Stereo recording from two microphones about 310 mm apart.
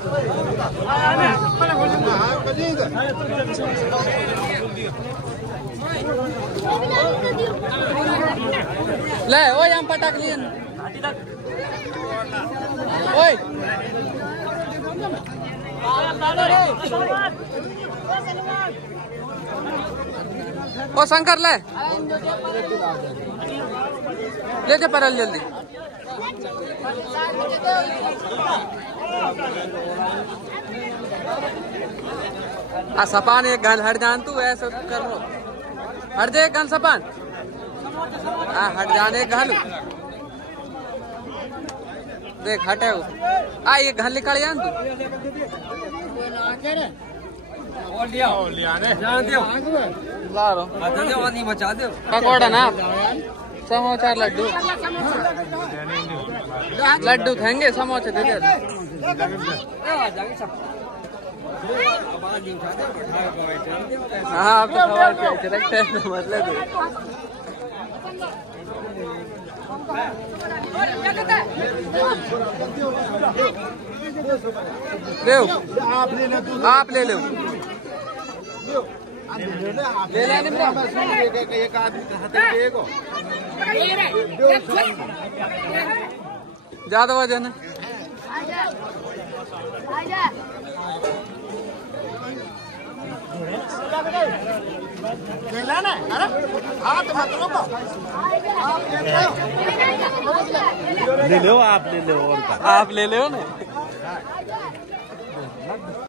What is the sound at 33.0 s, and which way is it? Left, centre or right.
Speech, centre.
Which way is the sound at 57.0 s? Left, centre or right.
Centre.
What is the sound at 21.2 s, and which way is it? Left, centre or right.
Speech, centre.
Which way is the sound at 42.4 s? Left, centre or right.
Centre.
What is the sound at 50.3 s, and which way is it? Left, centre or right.
Speech, centre.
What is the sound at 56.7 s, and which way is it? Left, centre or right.
Speech, centre.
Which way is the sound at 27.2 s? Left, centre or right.
Centre.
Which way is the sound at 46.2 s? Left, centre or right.
Centre.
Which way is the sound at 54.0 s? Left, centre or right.
Centre.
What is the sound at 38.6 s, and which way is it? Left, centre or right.
Speech, centre.